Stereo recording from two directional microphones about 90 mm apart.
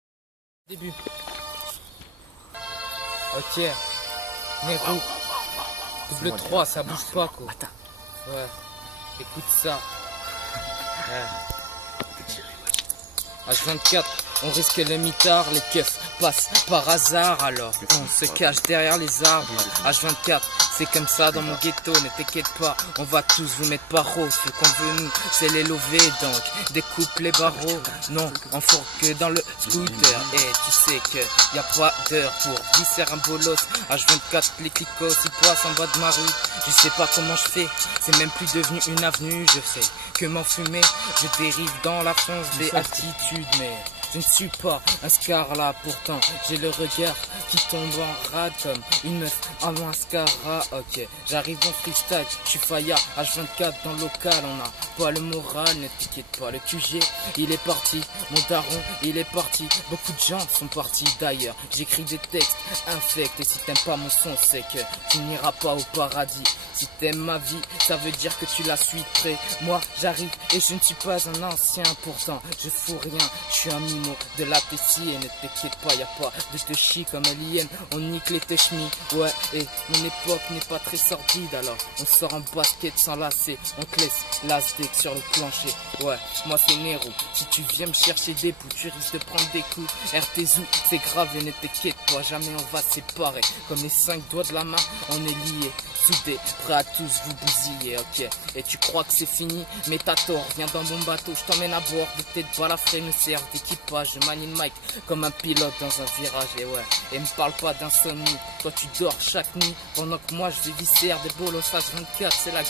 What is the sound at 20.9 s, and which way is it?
Speech, 40° left (ahead or behind).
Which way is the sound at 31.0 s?
60° left (ahead or behind).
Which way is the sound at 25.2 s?
50° left (ahead or behind).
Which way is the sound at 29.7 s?
70° left (ahead or behind).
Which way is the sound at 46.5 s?
20° left (ahead or behind).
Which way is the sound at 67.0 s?
30° left (ahead or behind).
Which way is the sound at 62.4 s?
50° right (ahead or behind).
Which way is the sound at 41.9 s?
35° left (ahead or behind).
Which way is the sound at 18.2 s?
30° left (ahead or behind).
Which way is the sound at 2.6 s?
15° right (ahead or behind).